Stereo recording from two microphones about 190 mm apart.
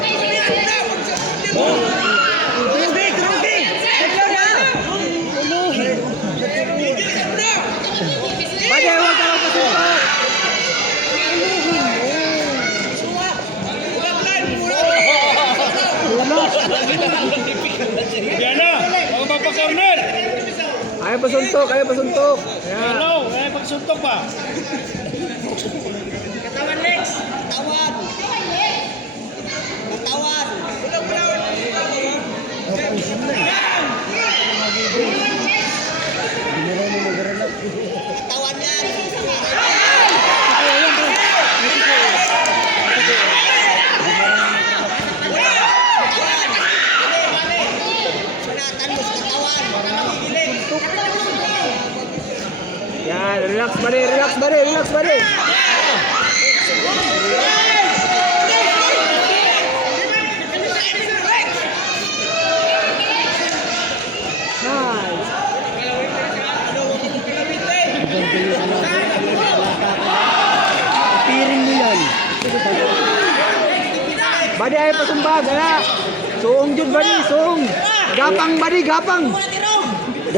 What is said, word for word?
Yan na, mga papakorner. Ayaw pasuntok, ayaw pasuntok. Hello, ayaw pagsuntok pa. Katawan Lex, katawan. Katawan. Katawan yan. Yan, relax buddy, relax buddy, relax buddy. Piring mo yan. Buddy, ayaw pasumbag, ala. Suong jud buddy, suong. Gapang buddy, gapang.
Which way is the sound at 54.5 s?
15° left (ahead or behind).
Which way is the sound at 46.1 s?
55° left (ahead or behind).